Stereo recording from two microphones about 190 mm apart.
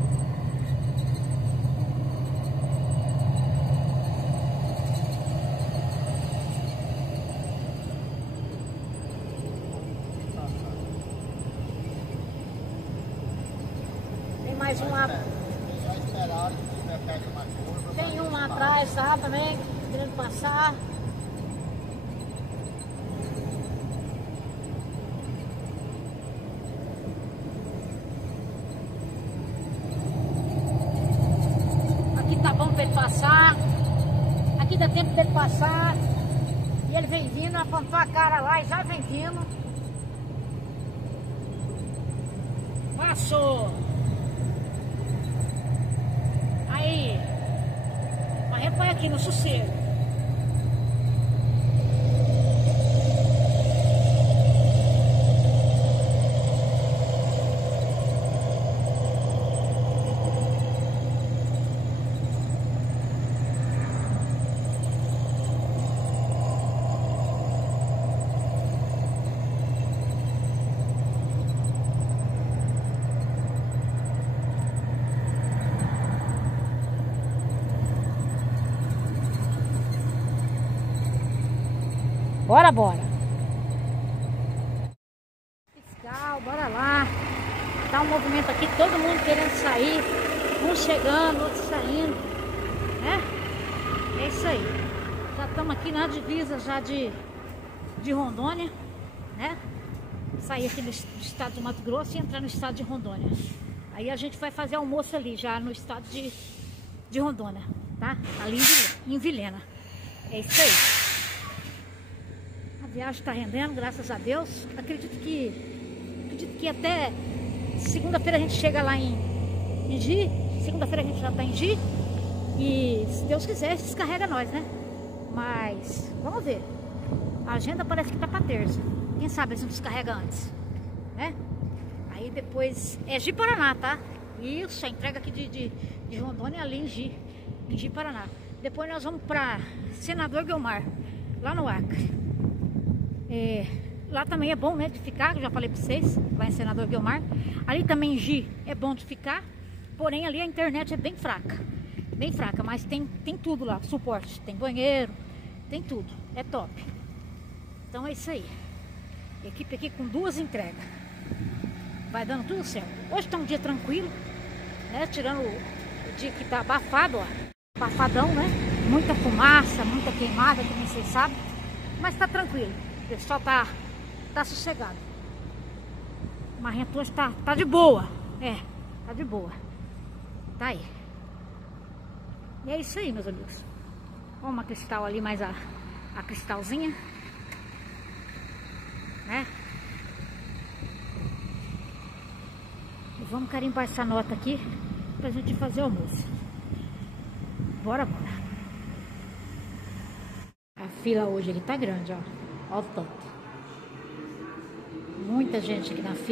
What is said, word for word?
Mais uma. Tem uma atrás, tá? Também querendo passar. Aqui tá bom pra ele passar. Aqui dá tempo dele passar. E ele vem vindo, apontou a cara lá e já vem vindo. Passou. Aí, mas repõe aqui no sossego. Bora, bora. Fiscal, bora lá. Tá um movimento aqui, todo mundo querendo sair. Um chegando, outro saindo. Né? É isso aí. Já estamos aqui na divisa já de, de Rondônia. Né? Sair aqui do estado do Mato Grosso e entrar no estado de Rondônia. Aí a gente vai fazer almoço ali, já no estado de, de Rondônia. Tá? Ali em Vilhena. É isso aí. A viagem está rendendo, graças a Deus. Acredito que acredito que até segunda-feira a gente chega lá em, em Gi. Segunda-feira a gente já está em Gi. E se Deus quiser, descarrega nós, né? Mas vamos ver. A agenda parece que tá para terça. Quem sabe eles não descarregam antes, né? Aí depois é Gi Paraná, tá? Isso, a entrega aqui de, de, de Rondônia ali em Gi, em Gi Paraná. Depois nós vamos para Senador Guilmar, lá no Acre. É, lá também é bom, né, de ficar, já falei para vocês, vai em Senador Guilmar. Ali também em Gi é bom de ficar, porém ali a internet é bem fraca, bem fraca, mas tem, tem tudo lá, suporte, tem banheiro, tem tudo, é top. Então é isso aí, equipe aqui com duas entregas, vai dando tudo certo. Hoje tá um dia tranquilo, né, tirando o, o dia que tá abafado, ó, abafadão, né, muita fumaça, muita queimada, que nem vocês sabem, mas tá tranquilo. O pessoal tá, tá sossegado. O marrento hoje tá, tá de boa. É, tá de boa. Tá aí. E é isso aí, meus amigos. Olha uma cristal ali, mais a, a cristalzinha. Né? E vamos carimbar essa nota aqui pra gente fazer o almoço. Bora, bora. A fila hoje ele tá grande, ó. Olha o tanto. Muita gente aqui na fila.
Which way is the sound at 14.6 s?
15° right (ahead or behind).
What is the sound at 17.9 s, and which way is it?
Vehicle, 20° right (ahead or behind).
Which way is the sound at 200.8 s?
Centre (ahead or behind).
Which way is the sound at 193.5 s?
5° left (ahead or behind).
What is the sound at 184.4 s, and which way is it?
Speech, 5° left (ahead or behind).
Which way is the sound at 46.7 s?
35° right (ahead or behind).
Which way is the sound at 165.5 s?
50° left (ahead or behind).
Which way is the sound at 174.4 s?
20° left (ahead or behind).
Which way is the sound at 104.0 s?
Centre (ahead or behind).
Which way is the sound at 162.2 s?
Centre (ahead or behind).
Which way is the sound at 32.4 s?
25° right (ahead or behind).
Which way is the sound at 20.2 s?
20° right (ahead or behind).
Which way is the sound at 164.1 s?
50° left (ahead or behind).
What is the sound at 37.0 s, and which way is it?
Speech, 20° right (ahead or behind).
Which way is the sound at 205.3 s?
Centre (ahead or behind).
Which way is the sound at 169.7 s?
45° left (ahead or behind).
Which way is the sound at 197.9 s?
5° left (ahead or behind).